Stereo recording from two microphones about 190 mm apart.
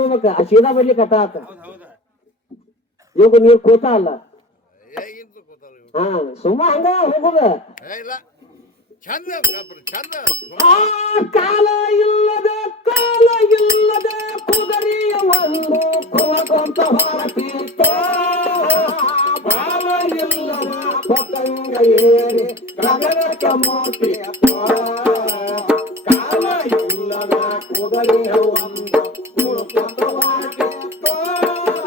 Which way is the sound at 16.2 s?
30° left (ahead or behind).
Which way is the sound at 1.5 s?
5° right (ahead or behind).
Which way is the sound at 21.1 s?
35° left (ahead or behind).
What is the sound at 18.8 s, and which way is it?
Music, 30° left (ahead or behind).